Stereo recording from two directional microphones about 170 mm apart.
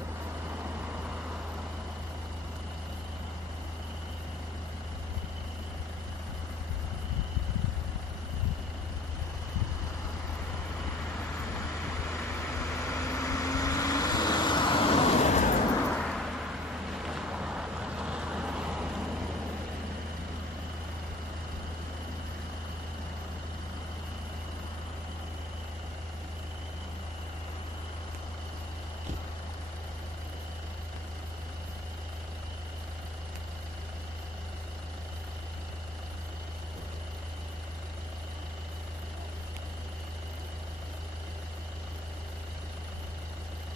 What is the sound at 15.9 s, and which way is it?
Vehicle, 5° left (ahead or behind).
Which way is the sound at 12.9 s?
20° left (ahead or behind).